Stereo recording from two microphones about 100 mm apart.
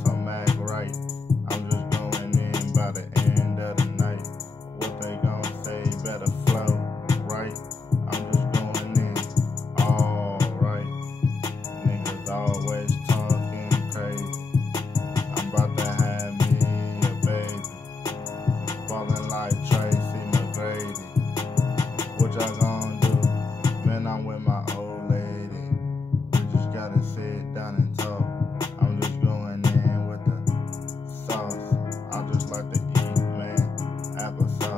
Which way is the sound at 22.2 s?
25° left (ahead or behind).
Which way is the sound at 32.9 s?
40° left (ahead or behind).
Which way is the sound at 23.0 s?
40° left (ahead or behind).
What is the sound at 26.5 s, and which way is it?
Music, 20° left (ahead or behind).